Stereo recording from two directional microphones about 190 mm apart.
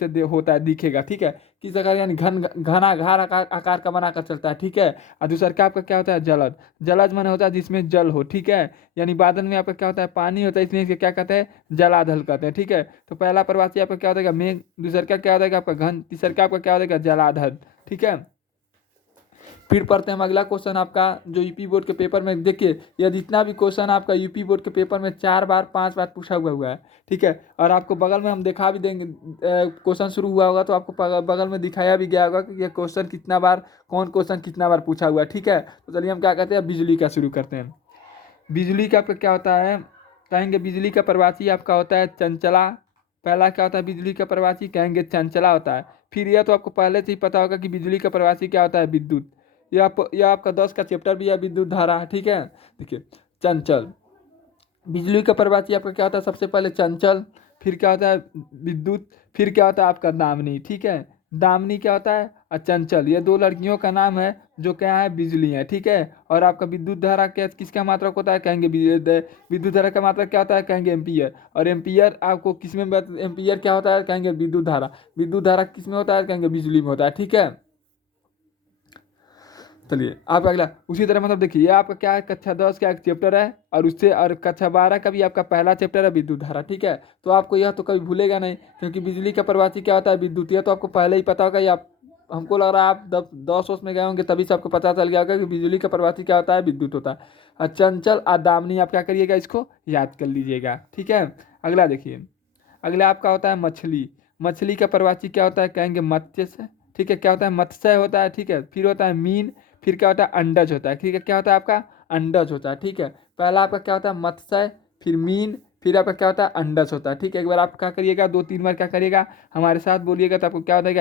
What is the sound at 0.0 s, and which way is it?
Speech, 50° left (ahead or behind).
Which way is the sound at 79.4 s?
20° left (ahead or behind).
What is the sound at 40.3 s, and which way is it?
Speech, 50° left (ahead or behind).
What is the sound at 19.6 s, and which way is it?
Speech, 30° left (ahead or behind).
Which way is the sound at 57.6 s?
50° left (ahead or behind).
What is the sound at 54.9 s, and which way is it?
Speech, 30° left (ahead or behind).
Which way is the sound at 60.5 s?
45° left (ahead or behind).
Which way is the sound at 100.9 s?
45° left (ahead or behind).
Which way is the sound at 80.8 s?
45° left (ahead or behind).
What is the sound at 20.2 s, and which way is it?
Speech, 25° left (ahead or behind).